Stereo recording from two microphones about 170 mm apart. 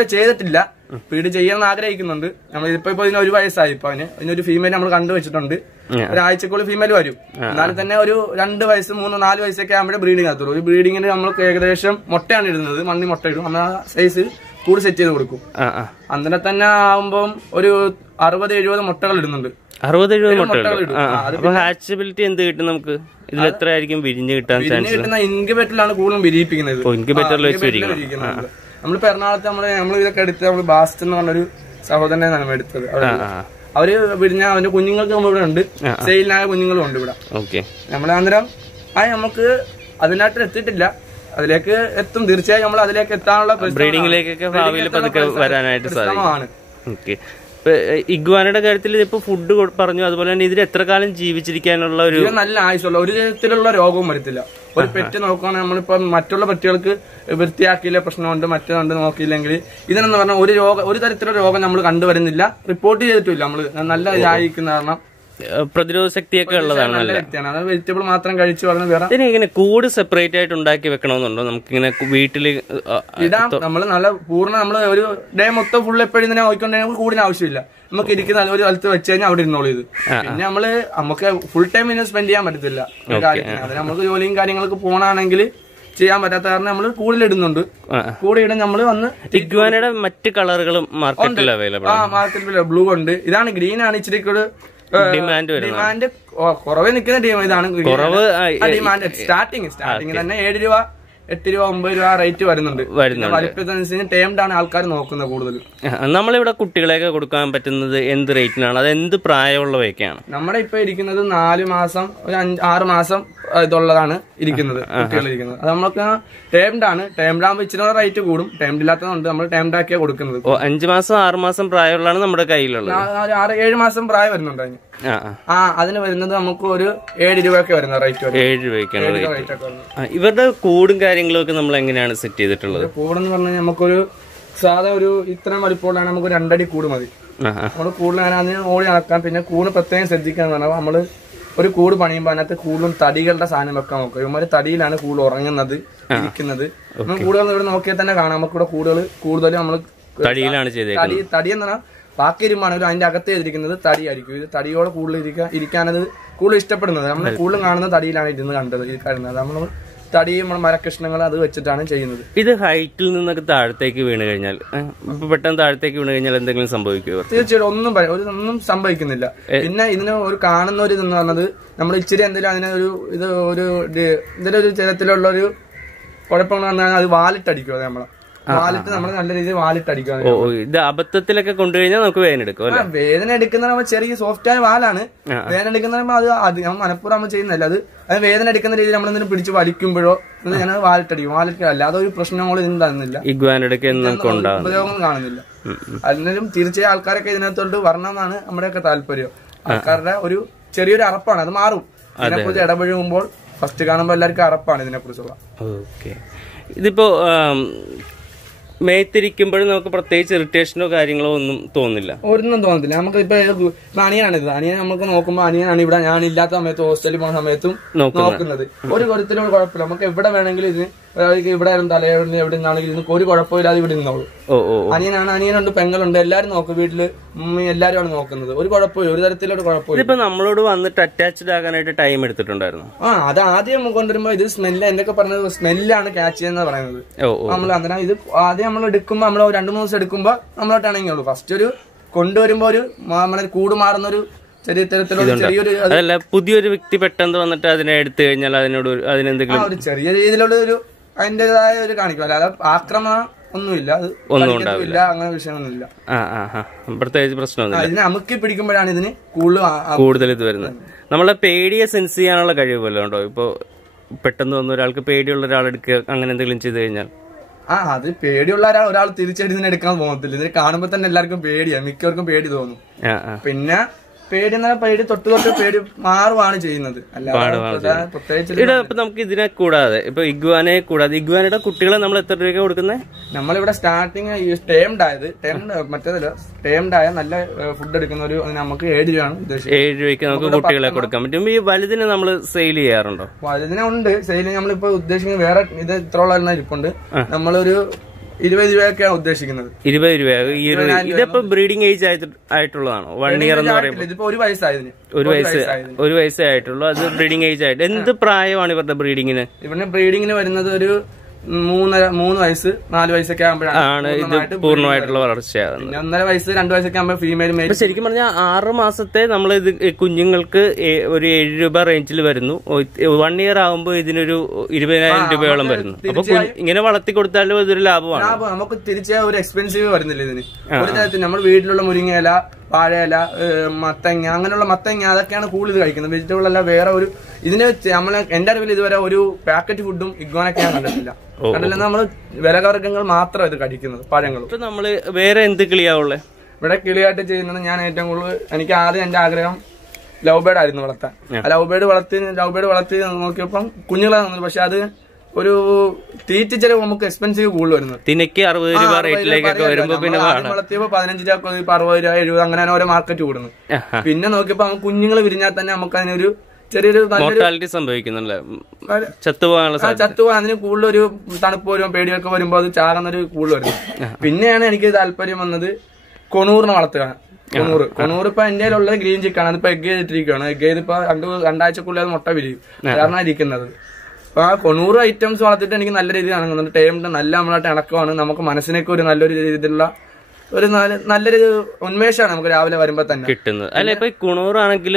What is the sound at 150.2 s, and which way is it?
A man's voice, 5° right (ahead or behind).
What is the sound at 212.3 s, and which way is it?
Speech, 55° left (ahead or behind).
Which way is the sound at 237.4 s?
15° left (ahead or behind).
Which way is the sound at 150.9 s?
20° left (ahead or behind).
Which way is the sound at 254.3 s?
5° right (ahead or behind).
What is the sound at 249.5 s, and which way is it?
A man's voice, 20° left (ahead or behind).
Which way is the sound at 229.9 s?
10° right (ahead or behind).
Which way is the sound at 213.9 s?
40° left (ahead or behind).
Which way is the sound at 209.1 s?
10° right (ahead or behind).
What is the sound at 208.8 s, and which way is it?
Speech, 5° right (ahead or behind).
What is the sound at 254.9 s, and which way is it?
A man's voice, 20° left (ahead or behind).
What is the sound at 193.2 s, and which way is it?
Speech, 10° right (ahead or behind).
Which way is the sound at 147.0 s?
5° right (ahead or behind).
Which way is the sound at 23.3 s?
5° left (ahead or behind).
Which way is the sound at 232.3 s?
15° right (ahead or behind).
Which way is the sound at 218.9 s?
25° left (ahead or behind).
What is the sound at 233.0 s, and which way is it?
Speech, 40° left (ahead or behind).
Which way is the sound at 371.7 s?
10° left (ahead or behind).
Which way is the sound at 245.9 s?
Centre (ahead or behind).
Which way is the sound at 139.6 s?
20° left (ahead or behind).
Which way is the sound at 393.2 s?
Centre (ahead or behind).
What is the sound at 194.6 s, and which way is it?
A man's voice, 25° left (ahead or behind).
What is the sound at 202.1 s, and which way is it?
A man's voice, centre (ahead or behind).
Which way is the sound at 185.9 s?
20° left (ahead or behind).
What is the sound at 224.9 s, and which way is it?
A man's voice, 30° left (ahead or behind).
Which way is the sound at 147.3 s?
20° left (ahead or behind).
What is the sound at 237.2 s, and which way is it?
Speech, centre (ahead or behind).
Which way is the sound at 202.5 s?
20° left (ahead or behind).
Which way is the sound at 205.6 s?
5° right (ahead or behind).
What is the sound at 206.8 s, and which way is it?
Speech, centre (ahead or behind).